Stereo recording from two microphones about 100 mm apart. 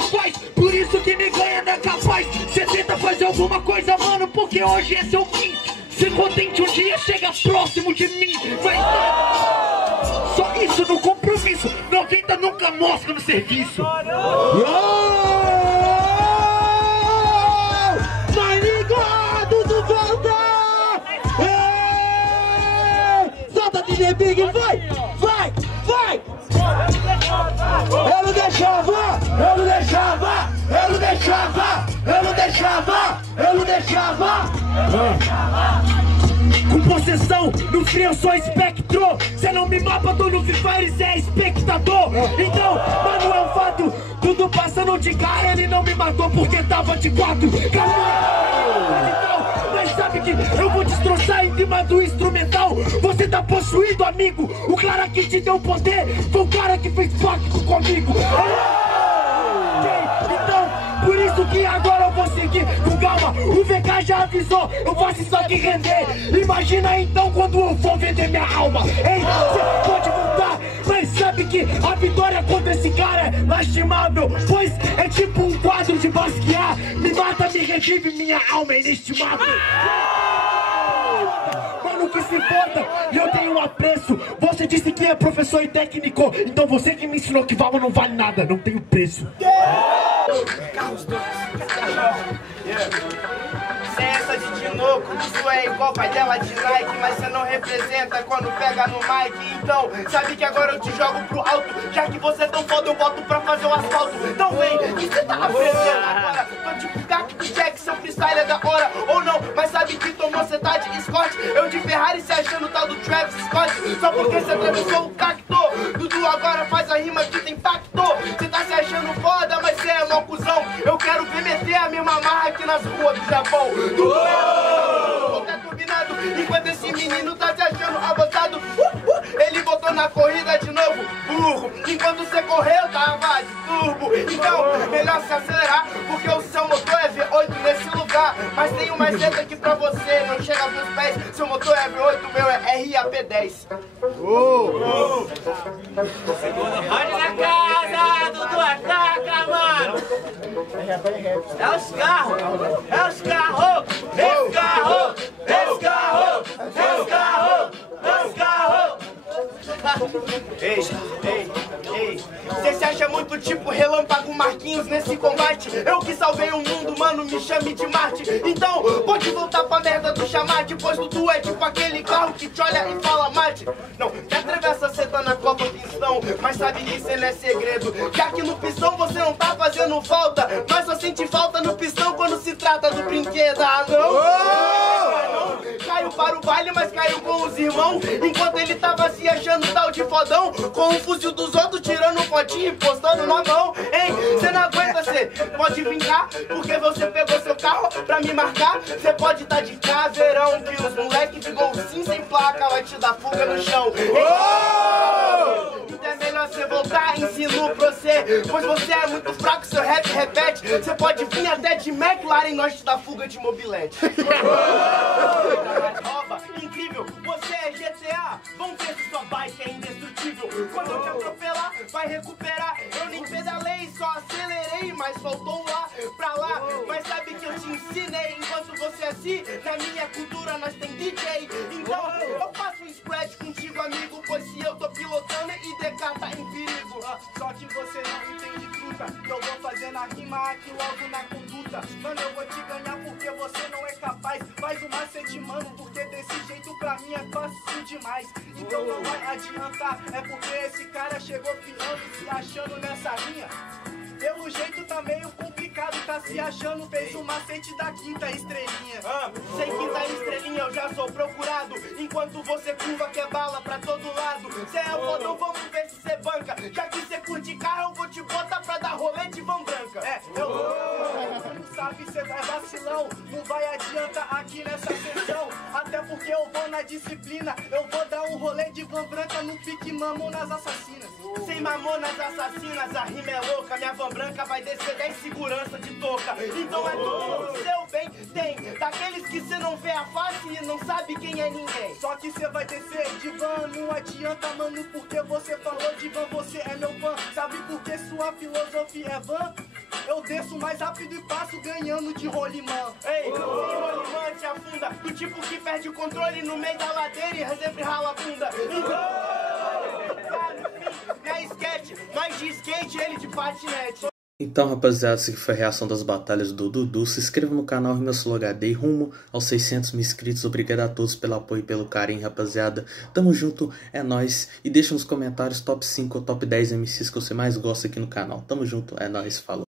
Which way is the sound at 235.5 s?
Centre (ahead or behind).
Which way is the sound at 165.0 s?
Centre (ahead or behind).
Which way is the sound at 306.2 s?
5° right (ahead or behind).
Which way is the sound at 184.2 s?
30° right (ahead or behind).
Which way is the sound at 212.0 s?
5° right (ahead or behind).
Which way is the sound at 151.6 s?
5° right (ahead or behind).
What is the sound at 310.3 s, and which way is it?
Music, 5° left (ahead or behind).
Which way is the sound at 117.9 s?
5° right (ahead or behind).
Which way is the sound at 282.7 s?
Centre (ahead or behind).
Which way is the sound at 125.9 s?
5° right (ahead or behind).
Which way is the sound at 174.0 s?
Centre (ahead or behind).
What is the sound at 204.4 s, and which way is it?
Crowd, 30° right (ahead or behind).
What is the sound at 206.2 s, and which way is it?
Speech, centre (ahead or behind).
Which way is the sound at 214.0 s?
20° right (ahead or behind).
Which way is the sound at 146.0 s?
10° right (ahead or behind).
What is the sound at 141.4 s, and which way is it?
Speech, 5° right (ahead or behind).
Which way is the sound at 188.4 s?
Centre (ahead or behind).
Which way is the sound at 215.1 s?
5° left (ahead or behind).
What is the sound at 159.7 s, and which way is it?
Music, 5° right (ahead or behind).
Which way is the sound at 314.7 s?
45° right (ahead or behind).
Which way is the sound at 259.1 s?
Centre (ahead or behind).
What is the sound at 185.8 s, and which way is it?
Music, centre (ahead or behind).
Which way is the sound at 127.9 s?
Centre (ahead or behind).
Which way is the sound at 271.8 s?
5° left (ahead or behind).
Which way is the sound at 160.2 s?
5° right (ahead or behind).